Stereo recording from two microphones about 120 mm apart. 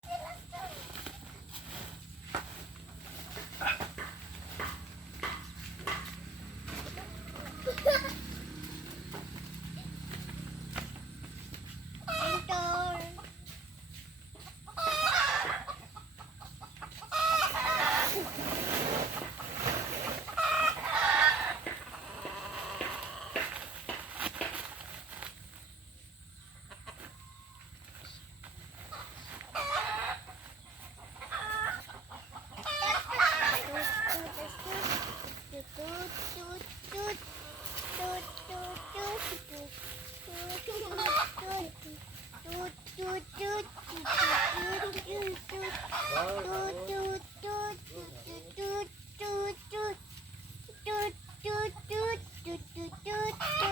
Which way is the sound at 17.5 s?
15° right (ahead or behind).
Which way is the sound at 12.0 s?
Centre (ahead or behind).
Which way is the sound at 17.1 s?
5° right (ahead or behind).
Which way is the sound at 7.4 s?
5° right (ahead or behind).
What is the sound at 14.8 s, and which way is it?
Chicken, 5° right (ahead or behind).